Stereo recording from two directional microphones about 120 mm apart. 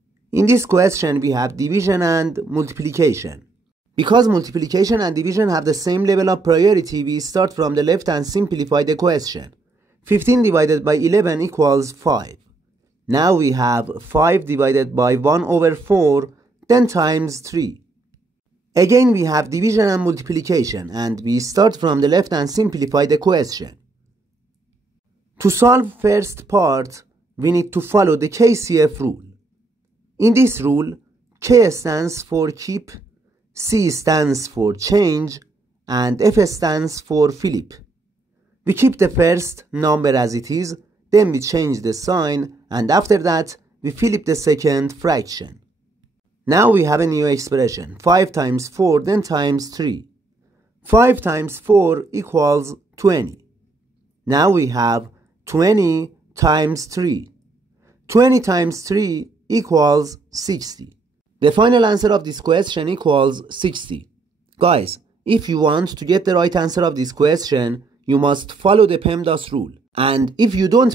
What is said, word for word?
In this question, we have division and multiplication. Because multiplication and division have the same level of priority, we start from the left and simplify the question. fifteen divided by eleven equals five. Now we have five divided by one over four, ten times three. Again, we have division and multiplication, and we start from the left and simplify the question. To solve first part, we need to follow the K C F rule. In this rule, K stands for keep, C stands for change, and F stands for flip. We keep the first number as it is, then we change the sign, and after that, we flip the second fraction. Now we have a new expression, five times four, then times three. five times four equals twenty. Now we have twenty times three. twenty times three equals sixty. The final answer of this question equals sixty. Guys, if you want to get the right answer of this question, you must follow the PEMDAS rule. And if you don't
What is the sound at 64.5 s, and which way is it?
Speech, 55° right (ahead or behind).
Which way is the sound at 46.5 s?
20° right (ahead or behind).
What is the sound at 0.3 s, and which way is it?
Speech, 20° right (ahead or behind).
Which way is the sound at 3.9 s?
40° right (ahead or behind).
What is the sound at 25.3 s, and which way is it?
Speech, 25° right (ahead or behind).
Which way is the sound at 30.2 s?
20° right (ahead or behind).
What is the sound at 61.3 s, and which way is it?
Speech, 40° right (ahead or behind).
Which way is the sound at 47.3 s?
30° right (ahead or behind).